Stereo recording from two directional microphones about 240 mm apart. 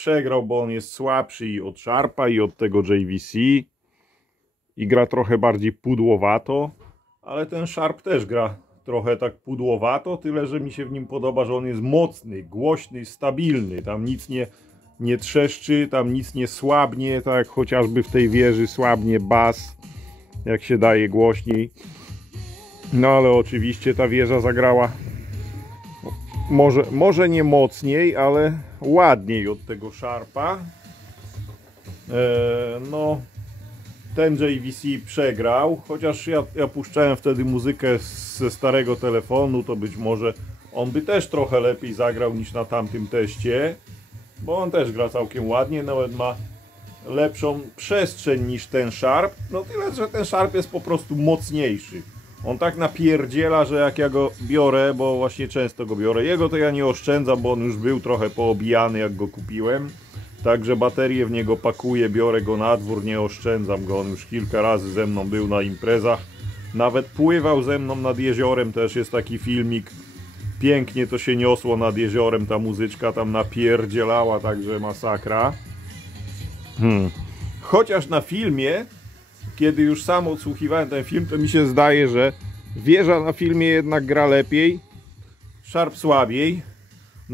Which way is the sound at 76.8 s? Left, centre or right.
Centre.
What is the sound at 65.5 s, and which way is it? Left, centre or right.
Speech, centre.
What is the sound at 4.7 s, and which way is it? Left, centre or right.
Speech, centre.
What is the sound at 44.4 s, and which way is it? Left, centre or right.
Speech, centre.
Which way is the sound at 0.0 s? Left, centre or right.
Centre.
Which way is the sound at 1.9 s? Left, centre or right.
Centre.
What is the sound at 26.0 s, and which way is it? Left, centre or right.
Speech, centre.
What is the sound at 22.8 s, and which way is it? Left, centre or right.
Speech, centre.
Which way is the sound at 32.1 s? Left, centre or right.
Centre.